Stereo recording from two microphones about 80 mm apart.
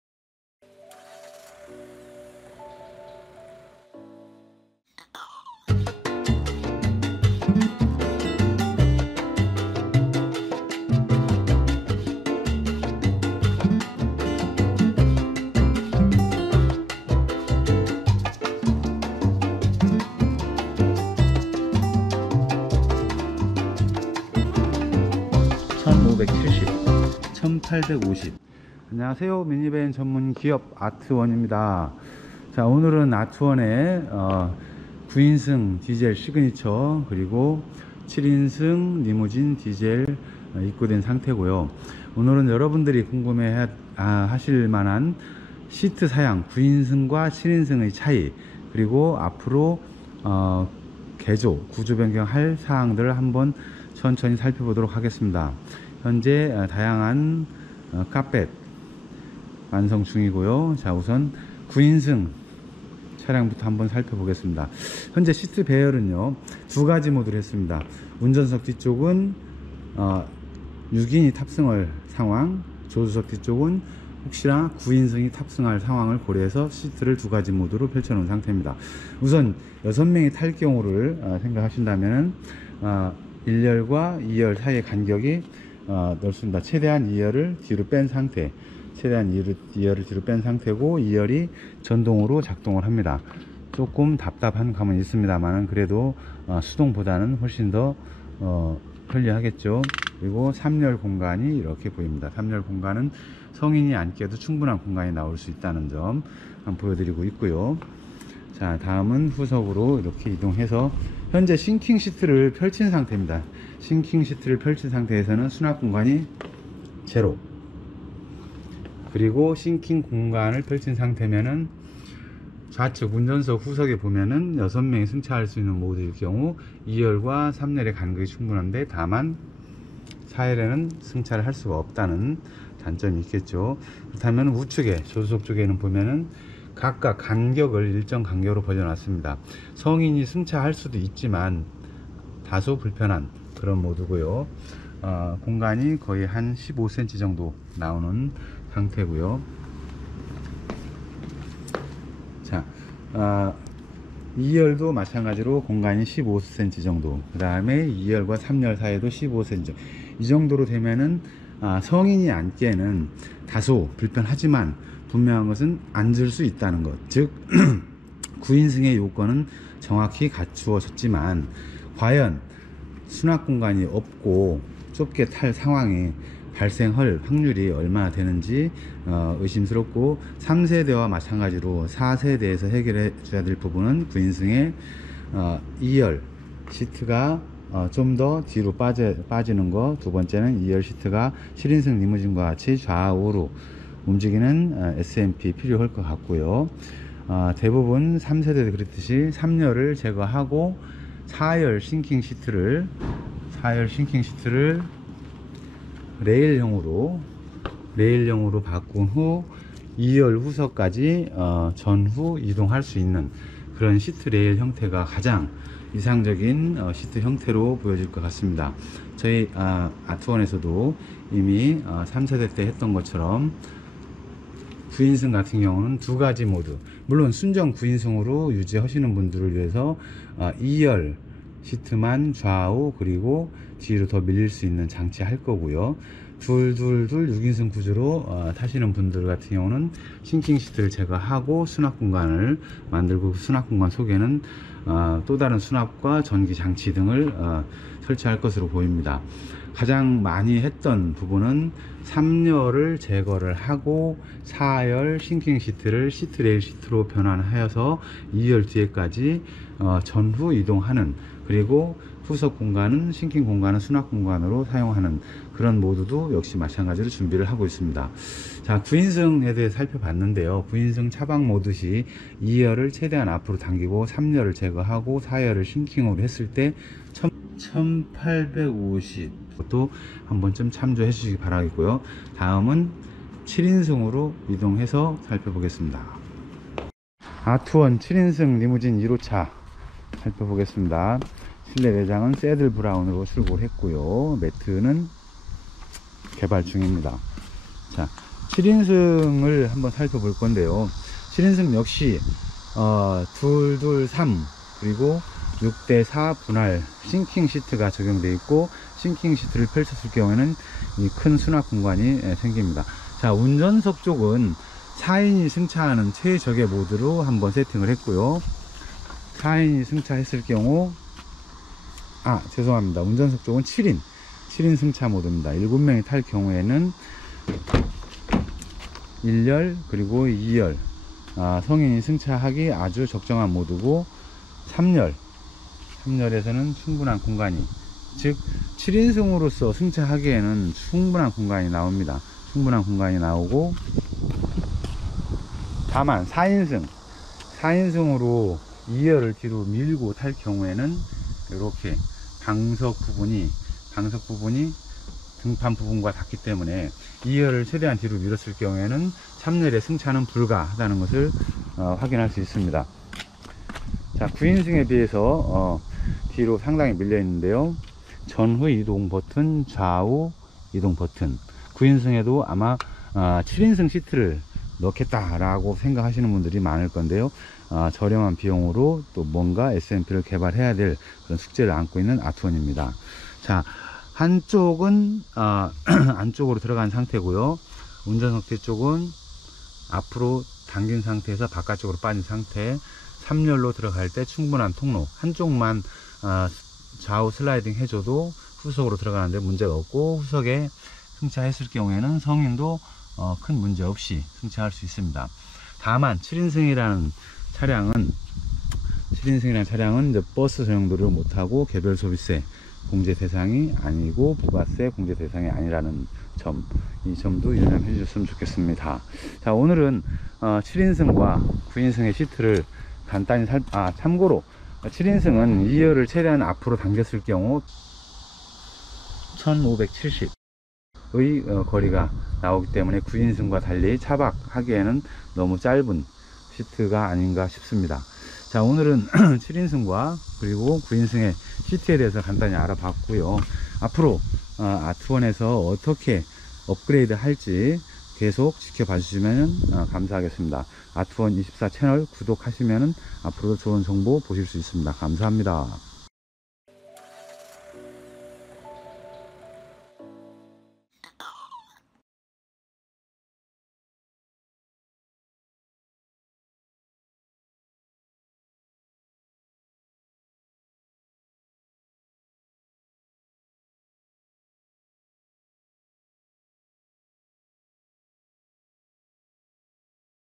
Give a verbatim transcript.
천오백칠십, 천팔백오십. 안녕하세요. 미니밴 전문 기업 아트원입니다. 자, 오늘은 아트원의 어, 구 인승 디젤 시그니처 그리고 칠 인승 리무진 디젤 입고된 상태고요. 오늘은 여러분들이 궁금해 하실 만한 시트 사양, 구 인승과 칠 인승의 차이, 그리고 앞으로 어, 개조, 구조 변경할 사항들을 한번 천천히 살펴보도록 하겠습니다. 현재 다양한 카펫 완성 중이고요. 자, 우선 구 인승 차량부터 한번 살펴보겠습니다. 현재 시트 배열은요, 두 가지 모드를 했습니다. 운전석 뒤쪽은 어, 육 인이 탑승할 상황, 조수석 뒤쪽은 혹시나 구 인승이 탑승할 상황을 고려해서 시트를 두 가지 모드로 펼쳐 놓은 상태입니다. 우선 여섯 명이 탈 경우를 어, 생각하신다면 어, 일 열과 이 열 사이의 간격이 어, 넓습니다. 최대한 이 열을 뒤로 뺀 상태, 최대한 이 열을 뒤로 뺀 상태고, 이 열이 전동으로 작동을 합니다. 조금 답답한 감은 있습니다만 그래도 어, 수동보다는 훨씬 더 어, 편리하겠죠. 그리고 삼 열 공간이 이렇게 보입니다. 삼 열 공간은 성인이 앉기에도 충분한 공간이 나올 수 있다는 점 한번 보여드리고 있고요. 자, 다음은 후석으로 이렇게 이동해서 현재 싱킹 시트를 펼친 상태입니다. 싱킹 시트를 펼친 상태에서는 수납 공간이 제로, 그리고 싱킹 공간을 펼친 상태면은 좌측 운전석 후석에 보면은 여섯 명이 승차할 수 있는 모드일 경우 이 열과 삼 열의 간격이 충분한데, 다만 사 열에는 승차를 할 수가 없다는 단점이 있겠죠. 그렇다면 우측에 조수석 쪽에는 보면은 각각 간격을 일정 간격으로 벌려놨습니다. 성인이 승차할 수도 있지만 다소 불편한 그런 모드고요. 어, 공간이 거의 한 십오 센티미터 정도 나오는 상태고요. 자, 어, 이 열도 마찬가지로 공간이 십오 센티미터 정도, 그 다음에 이 열과 삼 열 사이에도 십오 센티미터, 이 정도로 되면은 아, 성인이 앉기에는 다소 불편하지만 분명한 것은 앉을 수 있다는 것, 즉 구 인승의 요건은 정확히 갖추어졌지만 과연 수납 공간이 없고 좁게 탈 상황이 발생할 확률이 얼마나 되는지 어, 의심스럽고, 삼 세대와 마찬가지로 사 세대에서 해결해 줘야 될 부분은 구 인승의 어, 이 열 시트가 어, 좀 더 뒤로 빠져, 빠지는 거, 두 번째는 이 열 시트가 칠 인승 리무진과 같이 좌우로 움직이는 에스엠피 필요할 것 같고요. 어, 대부분 삼 세대도 그렇듯이 삼 열을 제거하고 사 열 싱킹 시트를 사 열 싱킹 시트를 레일형으로 레일형으로 바꾼 후 이 열 후석까지 어, 전후 이동할 수 있는 그런 시트 레일 형태가 가장 이상적인 어, 시트 형태로 보여질 것 같습니다. 저희 아, 아트원에서도 이미 어, 삼 세대 때 했던 것처럼 구 인승 같은 경우는 두 가지 모드, 물론 순정 구 인승으로 유지하시는 분들을 위해서 어, 이 열 시트만 좌우 그리고 뒤로 더 밀릴 수 있는 장치 할 거고요. 둘둘둘 육 인승 구조로 어, 타시는 분들 같은 경우는 싱킹 시트를 제거하고 수납 공간을 만들고, 그 수납 공간 속에는 어, 또 다른 수납과 전기 장치 등을 어, 설치할 것으로 보입니다. 가장 많이 했던 부분은 삼 열을 제거를 하고 사 열 싱킹 시트를 시트 레일 시트로 변환하여서 이 열 뒤에까지 어, 전후 이동하는, 그리고 후석 공간은 싱킹 공간은 수납 공간으로 사용하는 그런 모드도 역시 마찬가지로 준비를 하고 있습니다. 자, 구 인승에 대해 살펴봤는데요. 구 인승 차박 모드 시 이 열을 최대한 앞으로 당기고 삼 열을 제거하고 사 열을 싱킹으로 했을 때 천팔백오십, 것도 한 번쯤 참조해 주시기 바라겠고요. 다음은 칠 인승으로 이동해서 살펴보겠습니다. 아트원 칠 인승 리무진 일 호차 살펴보겠습니다. 실내 내장은 새들 브라운으로 출고를 했고요. 매트는 개발 중입니다. 자, 칠 인승을 한번 살펴볼 건데요. 칠 인승 역시 어, 둘, 둘, 삼 그리고 육 대 사 분할 싱킹 시트가 적용되어 있고, 싱킹 시트를 펼쳤을 경우에는 이 큰 수납 공간이 생깁니다. 자, 운전석 쪽은 사 인이 승차하는 최적의 모드로 한번 세팅을 했고요. 사 인이 승차했을 경우, 아 죄송합니다, 운전석 쪽은 칠 인 칠 인 승차 모드입니다. 일곱 명이 탈 경우에는 일 열 그리고 이 열 아, 성인이 승차하기 아주 적정한 모드고, 삼 열 삼 열에서는 충분한 공간이, 즉 칠 인승으로서 승차하기에는 충분한 공간이 나옵니다. 충분한 공간이 나오고, 다만 사 인승 사 인승으로 이 열을 뒤로 밀고 탈 경우에는 이렇게 방석 부분이 방석 부분이 등판 부분과 닿기 때문에 이 열을 최대한 뒤로 밀었을 경우에는 삼 열의 승차는 불가하다는 것을 어, 확인할 수 있습니다. 자, 구 인승에 비해서 어, 뒤로 상당히 밀려 있는데요. 전후 이동 버튼, 좌우 이동 버튼. 구 인승에도 아마 어, 칠 인승 시트를 넣겠다 라고 생각하시는 분들이 많을 건데요. 어, 저렴한 비용으로 또 뭔가 에스엠피를 개발해야 될 그런 숙제를 안고 있는 아트원입니다. 자, 한쪽은 어, 안쪽으로 들어간 상태고요. 운전석 뒤쪽은 앞으로 당긴 상태에서 바깥쪽으로 빠진 상태. 삼 열로 들어갈 때 충분한 통로, 한쪽만 어, 좌우 슬라이딩 해줘도 후석으로 들어가는데 문제가 없고, 후석에 승차했을 경우에는 성인도 어, 큰 문제 없이 승차할 수 있습니다. 다만 칠 인승이라는 차량은 칠 인승이라는 차량은 이제 버스 전용도를 못하고 개별 소비세 공제 대상이 아니고 부가세 공제 대상이 아니라는 점, 이 점도 유념해 주셨으면 좋겠습니다. 자, 오늘은 어, 칠 인승과 구 인승의 시트를 간단히 살, 아 참고로 칠 인승은 이 열을 최대한 앞으로 당겼을 경우 천오백칠십의 어, 거리가 나오기 때문에 구 인승과 달리 차박하기에는 너무 짧은 시트가 아닌가 싶습니다. 자, 오늘은 칠 인승과 그리고 구 인승의 시트에 대해서 간단히 알아봤고요. 앞으로 어, 아트원에서 어떻게 업그레이드 할지 계속 지켜봐 주시면 어, 감사하겠습니다. 아트원 이십사 채널 구독하시면 앞으로도 좋은 정보 보실 수 있습니다. 감사합니다.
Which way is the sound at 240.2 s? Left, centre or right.
Centre.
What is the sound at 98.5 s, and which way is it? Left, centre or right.
Speech, right.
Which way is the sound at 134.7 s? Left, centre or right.
Centre.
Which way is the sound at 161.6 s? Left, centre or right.
Right.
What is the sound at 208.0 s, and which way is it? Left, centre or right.
Speech, right.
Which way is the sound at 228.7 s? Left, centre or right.
Right.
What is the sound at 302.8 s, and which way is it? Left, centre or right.
Speech, right.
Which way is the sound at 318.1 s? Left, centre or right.
Right.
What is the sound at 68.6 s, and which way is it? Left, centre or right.
Speech, left.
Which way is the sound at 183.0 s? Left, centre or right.
Right.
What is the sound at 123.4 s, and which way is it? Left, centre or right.
Speech, centre.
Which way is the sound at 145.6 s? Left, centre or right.
Centre.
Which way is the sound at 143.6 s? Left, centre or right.
Centre.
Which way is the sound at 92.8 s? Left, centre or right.
Right.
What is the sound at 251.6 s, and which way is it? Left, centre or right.
A man's voice, right.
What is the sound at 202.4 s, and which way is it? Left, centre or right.
Speech, right.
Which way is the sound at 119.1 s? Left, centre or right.
Centre.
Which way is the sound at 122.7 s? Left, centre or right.
Centre.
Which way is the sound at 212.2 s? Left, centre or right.
Right.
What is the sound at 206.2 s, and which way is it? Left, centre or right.
Speech, right.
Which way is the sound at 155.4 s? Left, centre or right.
Right.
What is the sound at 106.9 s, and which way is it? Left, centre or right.
Speech, right.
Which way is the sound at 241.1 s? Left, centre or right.
Right.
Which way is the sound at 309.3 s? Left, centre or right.
Right.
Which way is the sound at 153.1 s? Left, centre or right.
Right.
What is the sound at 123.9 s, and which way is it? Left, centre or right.
Speech, centre.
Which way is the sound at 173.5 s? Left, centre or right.
Right.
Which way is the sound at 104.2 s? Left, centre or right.
Right.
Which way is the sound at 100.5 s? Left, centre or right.
Right.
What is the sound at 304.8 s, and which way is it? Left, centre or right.
Speech, right.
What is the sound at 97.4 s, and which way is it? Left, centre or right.
Speech, left.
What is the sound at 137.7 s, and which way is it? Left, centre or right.
Speech, centre.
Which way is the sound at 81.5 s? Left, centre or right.
Right.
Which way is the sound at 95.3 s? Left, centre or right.
Right.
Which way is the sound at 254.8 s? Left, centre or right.
Right.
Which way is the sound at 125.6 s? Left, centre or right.
Centre.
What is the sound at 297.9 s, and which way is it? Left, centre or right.
Speech, right.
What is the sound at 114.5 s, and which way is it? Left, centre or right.
Speech, right.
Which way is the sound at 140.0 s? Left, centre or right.
Left.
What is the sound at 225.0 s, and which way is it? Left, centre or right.
Speech, right.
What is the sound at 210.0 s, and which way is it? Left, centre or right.
Speech, right.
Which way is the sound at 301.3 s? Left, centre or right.
Right.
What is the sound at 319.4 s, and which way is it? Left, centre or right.
Speech, centre.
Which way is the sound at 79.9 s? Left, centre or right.
Right.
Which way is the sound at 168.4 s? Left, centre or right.
Right.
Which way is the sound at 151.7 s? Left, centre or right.
Centre.